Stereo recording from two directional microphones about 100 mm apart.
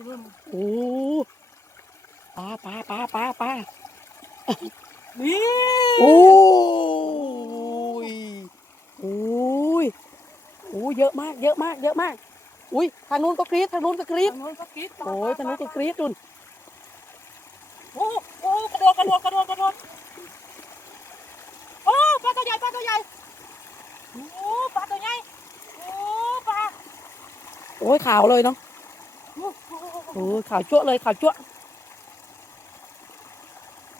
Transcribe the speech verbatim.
โอ้ปลาปลาปลาปลาปลานี่โอ้ยโอ้ยโอ้เยอะมากเยอะมากเยอะมากอุ้ยทางนู้นก็กรี๊ดทางนู้นก็กรี๊ดทางนู้นก็กรี๊ดโอ้ยทางนู้นก็กรี๊ดดุนโอ้โอ้กระโดดกระโดดกระโดดกระโดดโอ้ปลาตัวใหญ่ปลาตัวใหญ่โอ้ปลาตัวใหญ่โอ้ปลาโอ้ยขาวเลยเนาะโอ้ขาวจั่วเลยขาวจั่ว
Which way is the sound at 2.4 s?
15° left (ahead or behind).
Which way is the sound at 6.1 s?
25° left (ahead or behind).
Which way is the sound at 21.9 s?
20° left (ahead or behind).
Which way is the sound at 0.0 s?
30° left (ahead or behind).